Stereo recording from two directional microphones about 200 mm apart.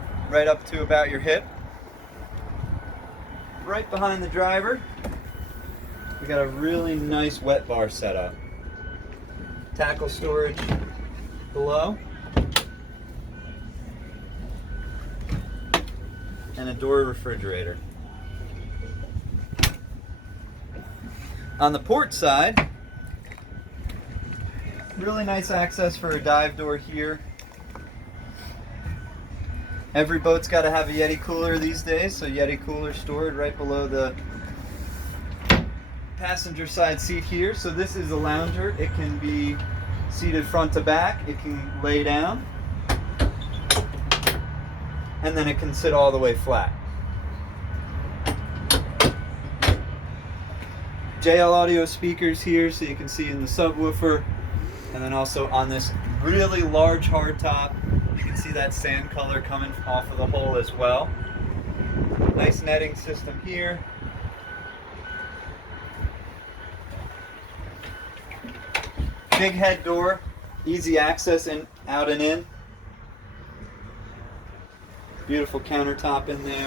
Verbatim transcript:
right up to about your hip. Right behind the driver, we got a really nice wet bar setup. Tackle storage below. And a door refrigerator. On the port side, really nice access for a dive door here. Every boat's got to have a Yeti cooler these days, so Yeti cooler stored right below the passenger side seat here. So this is a lounger. It can be seated front to back. It can lay down. And then it can sit all the way flat. J L Audio speakers here, so you can see in the subwoofer. And then also on this really large hardtop, you can see that sand color coming off of the hull as well. Nice netting system here. Big head door, easy access in, out and in. Beautiful countertop in there.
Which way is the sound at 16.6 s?
20° left (ahead or behind).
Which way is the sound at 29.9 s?
5° right (ahead or behind).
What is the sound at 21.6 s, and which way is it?
Speech, 30° right (ahead or behind).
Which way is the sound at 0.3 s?
Centre (ahead or behind).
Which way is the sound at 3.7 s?
10° left (ahead or behind).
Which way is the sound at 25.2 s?
25° left (ahead or behind).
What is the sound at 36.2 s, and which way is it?
Speech, 40° left (ahead or behind).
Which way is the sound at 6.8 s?
30° right (ahead or behind).